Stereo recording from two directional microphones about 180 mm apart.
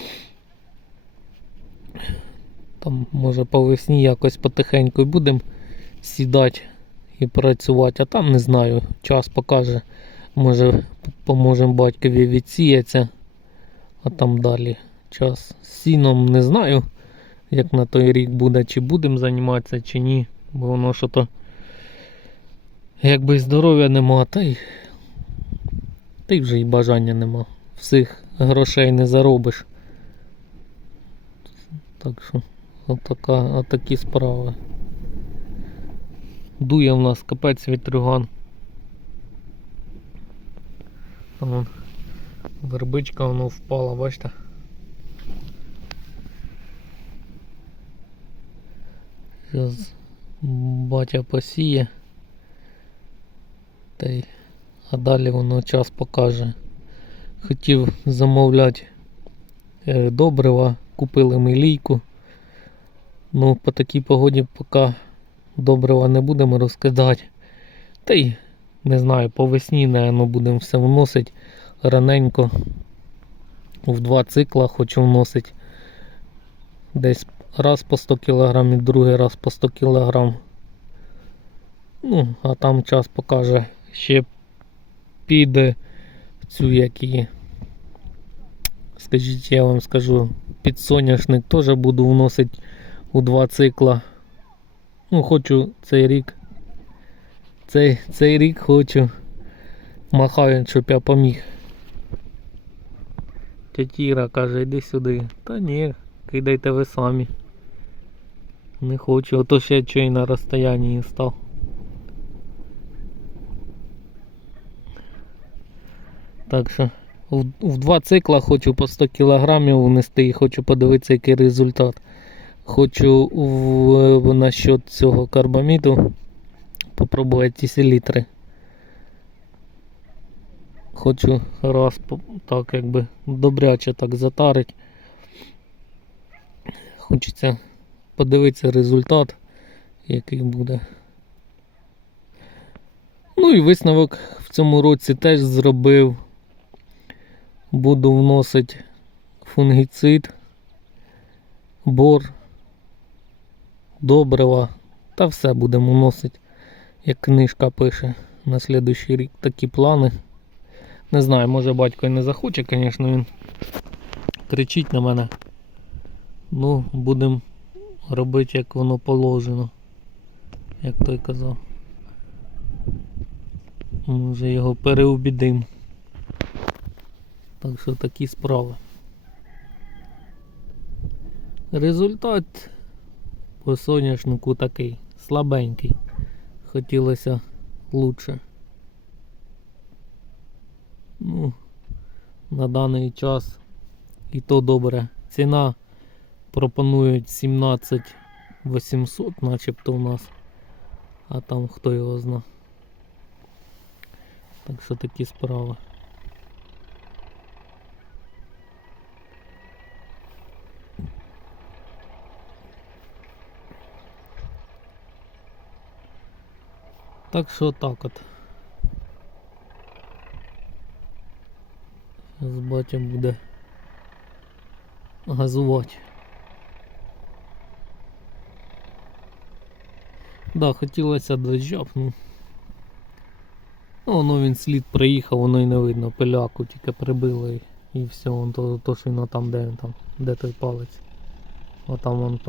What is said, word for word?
Там, може, по весні якось потихеньку будемо сідати і працювати, а там не знаю, час покаже. Може, поможемо батькові відсіятися, а там далі час. З сіном не знаю, як на той рік буде, чи будемо займатися, чи ні. Бо воно що то, якби здоров'я нема, та й, та й вже і бажання нема. Всіх грошей не заробиш. Так що, отака, отакі справи. Дує в нас капець вітрюган. Вон, вербичка воно впала, бачите? Зараз батя посіє. Та й, а далі воно час покаже. Хотів замовляти е, добрива, купили ми лійку. Ну, по такій погоді поки добрива не будемо розкидати. Та й, не знаю, по весні, наверное, будемо все вносити раненько. В два цикла хочу вносити. Десь раз по сто кілограм і другий раз по сто кілограм. Ну, а там час покаже. Ще піде цю, які, скажіть, я вам скажу, під соняшник теж буду вносити у два цикла. Ну, хочу цей рік. Цей, цей рік хочу. Махаю, щоб я поміг. Тетіра каже, йди сюди. Та ні, кидайте ви самі. Не хочу, ото ще чого й на розстоянні став. Так що в, в два цикла хочу по сто кілограмів внести і хочу подивитися, який результат. Хочу в, в, насчет цього карбаміду попробувати ті селітри. Хочу раз так якби добряче так затарить. Хочеться подивитися результат, який буде. Ну і висновок в цьому році теж зробив. Буду вносити фунгіцид, бор, добрива, та все будемо вносити, як книжка пише, на слідуючий рік. Такі плани. Не знаю, може батько і не захоче, звісно, він кричить на мене. Ну, будемо робити, як воно положено, як той казав. Може його переубідимо. Так що такі справи. Результат по соняшнику такий, слабенький. Хотілося лучше. Ну, на даний час і то добре. Ціна пропонують сімнадцять вісімсот, начебто у нас. А там хто його зна. Так що такі справи. Так що так от. З батьком буде газувати. Да, хотілося дождя, ну. Ну, воно він слід приїхав, воно і не видно, пиляку тільки прибило і, і все, вон то, то що воно там, де він там, де той палець. Отам вон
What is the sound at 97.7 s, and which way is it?
Speech, 90° left.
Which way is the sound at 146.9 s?
70° left (ahead or behind).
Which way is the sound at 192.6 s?
45° left (ahead or behind).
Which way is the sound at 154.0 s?
90° left.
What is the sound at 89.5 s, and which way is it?
Speech, 90° left.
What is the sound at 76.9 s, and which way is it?
Speech, 85° left.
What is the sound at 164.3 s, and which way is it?
Speech, 45° left (ahead or behind).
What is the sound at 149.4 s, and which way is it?
Speech, 90° left.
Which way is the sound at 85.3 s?
70° left (ahead or behind).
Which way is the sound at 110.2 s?
45° left (ahead or behind).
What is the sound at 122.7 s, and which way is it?
Speech, 75° left (ahead or behind).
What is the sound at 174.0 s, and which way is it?
Speech, 35° left (ahead or behind).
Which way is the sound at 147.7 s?
85° left.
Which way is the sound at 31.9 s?
85° left.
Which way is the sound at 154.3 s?
90° left.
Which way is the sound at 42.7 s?
10° left (ahead or behind).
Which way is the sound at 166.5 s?
40° left (ahead or behind).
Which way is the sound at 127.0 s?
70° left (ahead or behind).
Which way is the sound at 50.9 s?
55° left (ahead or behind).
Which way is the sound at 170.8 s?
45° left (ahead or behind).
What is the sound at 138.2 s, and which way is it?
Speech, 70° left (ahead or behind).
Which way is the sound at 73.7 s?
90° left.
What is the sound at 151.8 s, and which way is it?
Speech, 90° left.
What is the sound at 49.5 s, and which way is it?
Speech, 55° left (ahead or behind).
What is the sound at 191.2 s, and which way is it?
Speech, 55° left (ahead or behind).